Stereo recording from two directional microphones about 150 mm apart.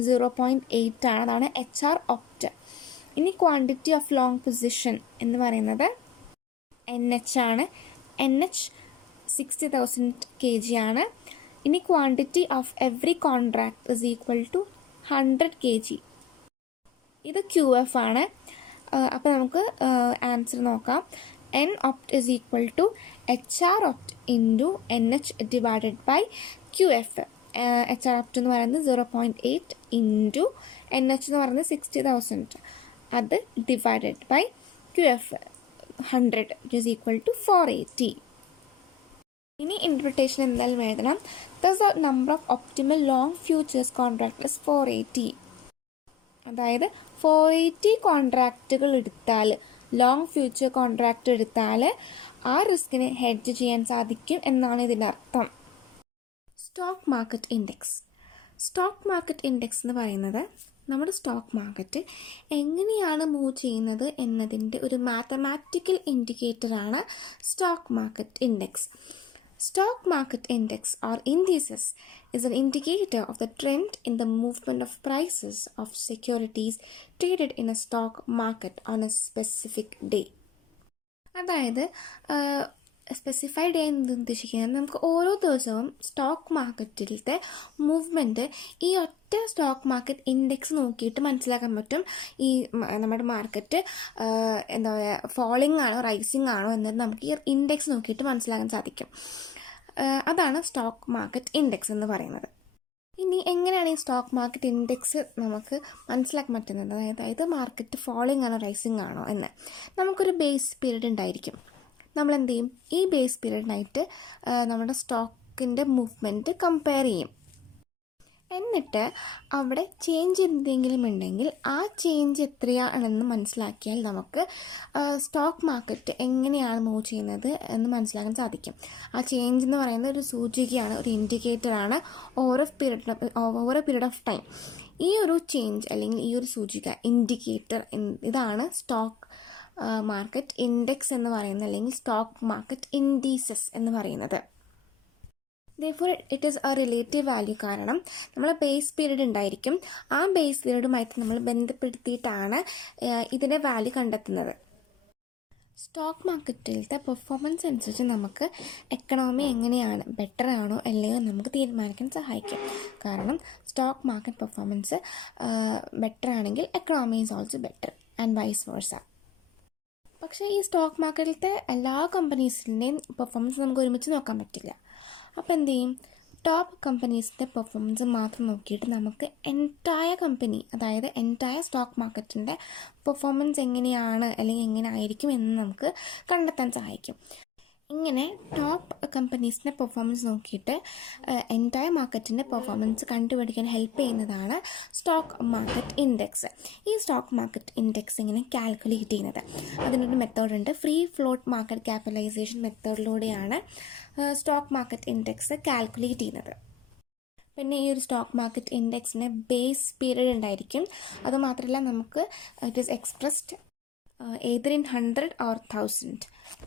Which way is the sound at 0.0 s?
35° left (ahead or behind).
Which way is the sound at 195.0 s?
35° left (ahead or behind).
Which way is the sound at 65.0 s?
30° left (ahead or behind).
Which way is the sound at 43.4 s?
35° left (ahead or behind).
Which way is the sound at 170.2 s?
35° left (ahead or behind).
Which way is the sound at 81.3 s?
30° left (ahead or behind).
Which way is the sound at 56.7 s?
30° left (ahead or behind).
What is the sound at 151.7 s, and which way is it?
Speech, 30° left (ahead or behind).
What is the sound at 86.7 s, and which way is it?
A woman's voice, 30° left (ahead or behind).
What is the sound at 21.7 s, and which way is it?
Speech, 35° left (ahead or behind).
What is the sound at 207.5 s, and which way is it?
Speech, 35° left (ahead or behind).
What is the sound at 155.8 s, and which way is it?
Speech, 30° left (ahead or behind).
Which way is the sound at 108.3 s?
30° left (ahead or behind).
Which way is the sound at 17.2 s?
35° left (ahead or behind).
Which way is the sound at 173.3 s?
30° left (ahead or behind).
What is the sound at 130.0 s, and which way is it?
Speech, 25° left (ahead or behind).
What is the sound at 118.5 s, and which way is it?
A woman's voice, 30° left (ahead or behind).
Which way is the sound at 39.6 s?
35° left (ahead or behind).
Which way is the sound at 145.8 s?
25° left (ahead or behind).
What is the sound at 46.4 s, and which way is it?
Speech, 40° left (ahead or behind).